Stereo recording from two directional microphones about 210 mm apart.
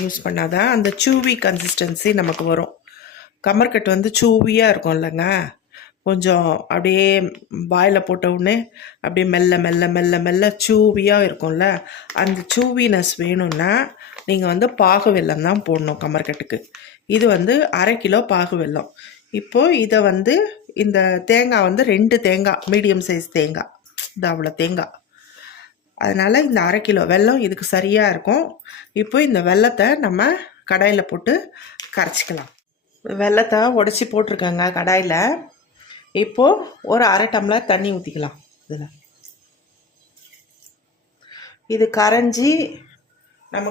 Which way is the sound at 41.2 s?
20° left (ahead or behind).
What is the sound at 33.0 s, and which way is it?
Speech, 5° left (ahead or behind).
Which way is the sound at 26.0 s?
55° left (ahead or behind).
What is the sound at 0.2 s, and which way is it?
Speech, 45° left (ahead or behind).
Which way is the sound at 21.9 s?
50° left (ahead or behind).